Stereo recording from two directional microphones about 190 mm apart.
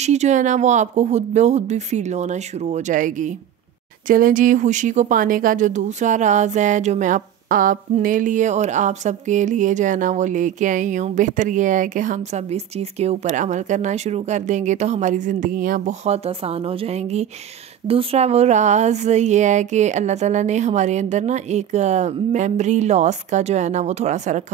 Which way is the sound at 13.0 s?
40° right (ahead or behind).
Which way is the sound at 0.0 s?
35° right (ahead or behind).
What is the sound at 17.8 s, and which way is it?
Speech, 35° right (ahead or behind).